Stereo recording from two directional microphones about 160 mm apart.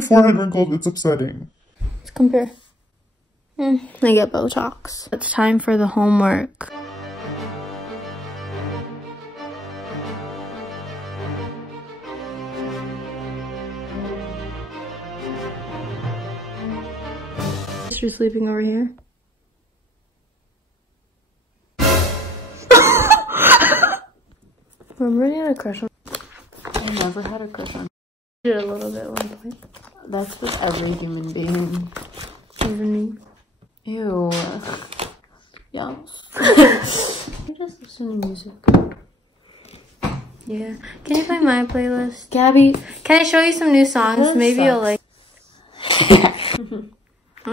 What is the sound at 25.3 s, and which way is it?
Speech, 20° left (ahead or behind).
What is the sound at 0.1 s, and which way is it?
Speech, 25° left (ahead or behind).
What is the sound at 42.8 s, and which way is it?
Speech, 5° right (ahead or behind).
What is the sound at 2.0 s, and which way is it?
Speech, centre (ahead or behind).